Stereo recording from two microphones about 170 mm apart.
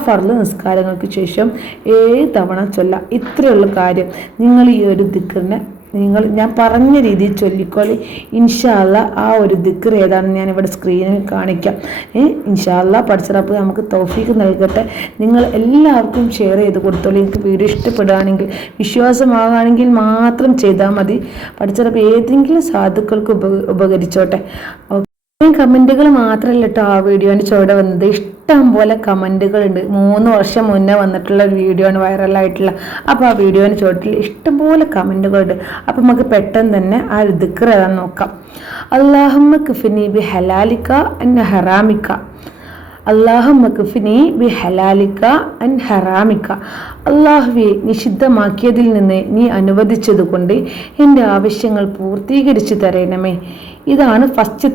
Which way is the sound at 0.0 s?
10° right (ahead or behind).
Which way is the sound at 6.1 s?
15° right (ahead or behind).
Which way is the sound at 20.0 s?
10° left (ahead or behind).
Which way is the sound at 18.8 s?
5° right (ahead or behind).